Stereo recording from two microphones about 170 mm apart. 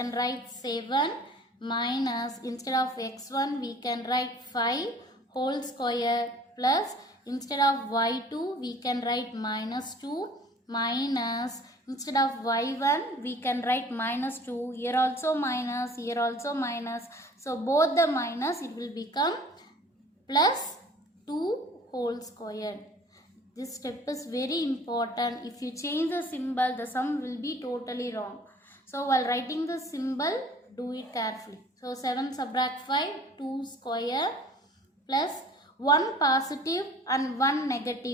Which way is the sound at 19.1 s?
25° left (ahead or behind).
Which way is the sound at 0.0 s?
20° left (ahead or behind).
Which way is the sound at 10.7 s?
25° left (ahead or behind).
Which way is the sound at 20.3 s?
25° left (ahead or behind).